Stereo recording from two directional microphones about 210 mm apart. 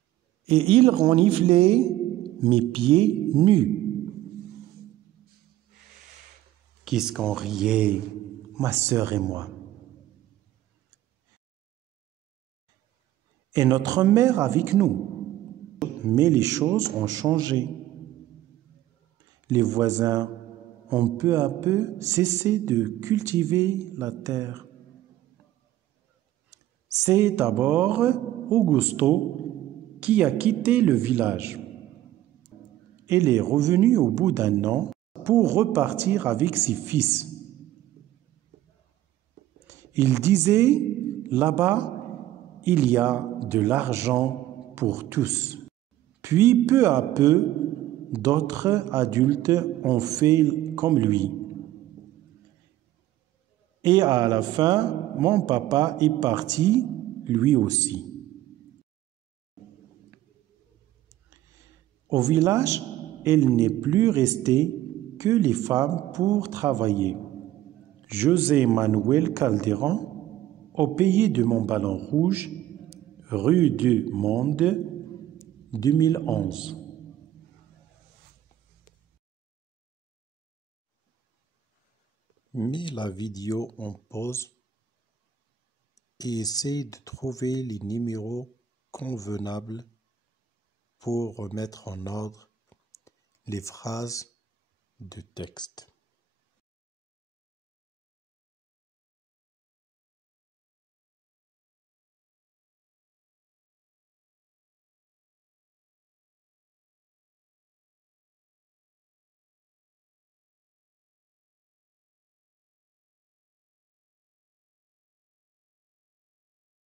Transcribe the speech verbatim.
et il reniflait mes pieds nus. Qu'est-ce qu'on riait, ma sœur et moi. Et notre mère avec nous. Mais les choses ont changé. Les voisins ont peu à peu cessé de cultiver la terre. C'est d'abord Augusto qui a quitté le village. Il est revenu au bout d'un an pour repartir avec ses fils. Il disait, là-bas, il y a de l'argent pour tous. Puis, peu à peu, d'autres adultes ont fait comme lui. Et à la fin, mon papa est parti, lui aussi. Au village, il n'est plus resté que les femmes pour travailler. José Manuel Calderon, au pays de Montballon Rouge, rue du Monde, deux mille onze. Mets la vidéo en pause et essaie de trouver les numéros convenables pour remettre en ordre les phrases de texte.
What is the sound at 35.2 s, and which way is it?
A man's voice, 10° right (ahead or behind).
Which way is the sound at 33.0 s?
15° right (ahead or behind).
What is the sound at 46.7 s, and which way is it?
A man's voice, 15° right (ahead or behind).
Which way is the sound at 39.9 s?
10° right (ahead or behind).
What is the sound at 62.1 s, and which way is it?
A man's voice, 20° right (ahead or behind).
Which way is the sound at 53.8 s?
20° right (ahead or behind).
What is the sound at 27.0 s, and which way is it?
A man's voice, 15° right (ahead or behind).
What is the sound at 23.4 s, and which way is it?
A man's voice, 15° right (ahead or behind).